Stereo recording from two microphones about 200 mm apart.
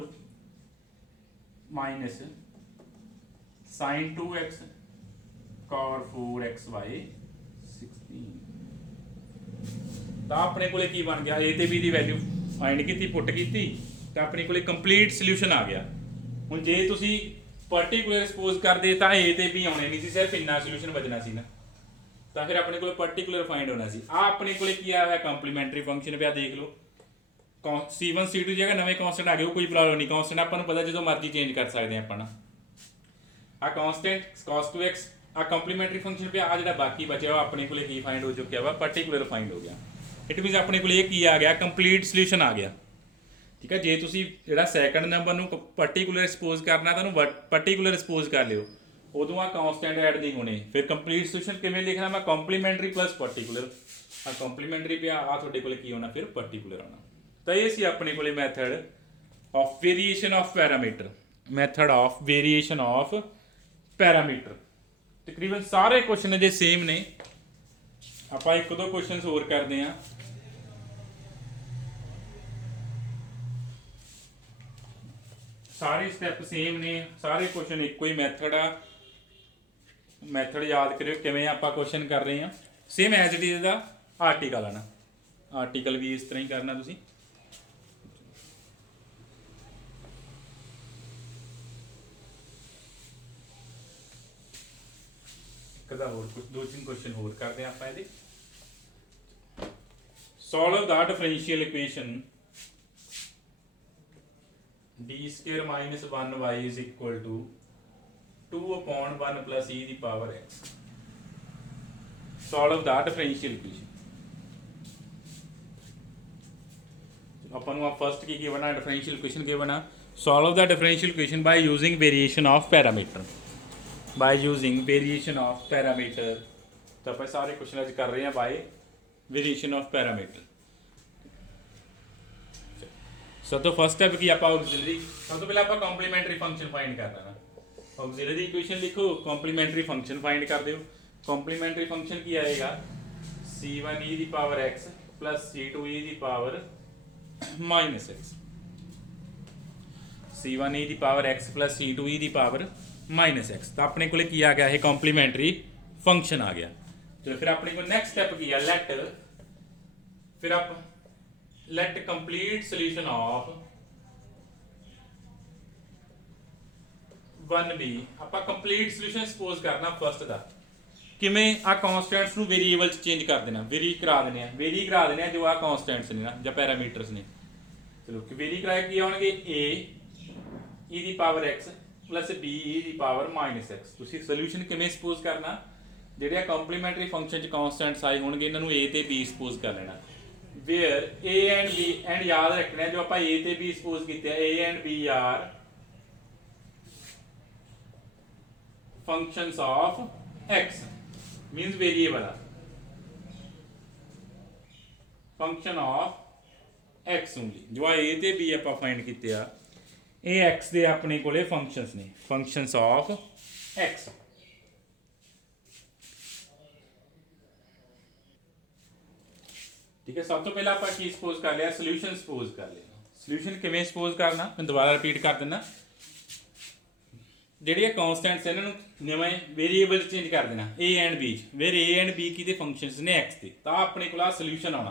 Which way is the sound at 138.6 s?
30° left (ahead or behind).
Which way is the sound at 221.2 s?
15° right (ahead or behind).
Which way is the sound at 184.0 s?
15° right (ahead or behind).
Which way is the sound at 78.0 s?
30° right (ahead or behind).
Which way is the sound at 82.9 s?
50° left (ahead or behind).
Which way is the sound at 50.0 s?
30° right (ahead or behind).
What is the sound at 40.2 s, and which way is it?
Speech, 35° right (ahead or behind).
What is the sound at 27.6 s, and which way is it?
Speech, 40° left (ahead or behind).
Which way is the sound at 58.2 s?
Centre (ahead or behind).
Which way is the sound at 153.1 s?
60° left (ahead or behind).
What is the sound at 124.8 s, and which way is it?
Speech, 55° left (ahead or behind).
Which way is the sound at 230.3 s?
35° left (ahead or behind).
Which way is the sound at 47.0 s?
50° right (ahead or behind).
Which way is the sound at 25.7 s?
40° left (ahead or behind).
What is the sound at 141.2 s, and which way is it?
Speech, 20° right (ahead or behind).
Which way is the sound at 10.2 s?
25° left (ahead or behind).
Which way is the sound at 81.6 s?
30° left (ahead or behind).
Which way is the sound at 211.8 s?
35° right (ahead or behind).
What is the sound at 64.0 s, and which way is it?
Speech, 50° right (ahead or behind).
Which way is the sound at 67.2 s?
45° right (ahead or behind).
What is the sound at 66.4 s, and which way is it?
Speech, 50° right (ahead or behind).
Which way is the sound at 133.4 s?
35° left (ahead or behind).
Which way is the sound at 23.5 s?
30° left (ahead or behind).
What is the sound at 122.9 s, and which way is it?
A man's voice, 25° left (ahead or behind).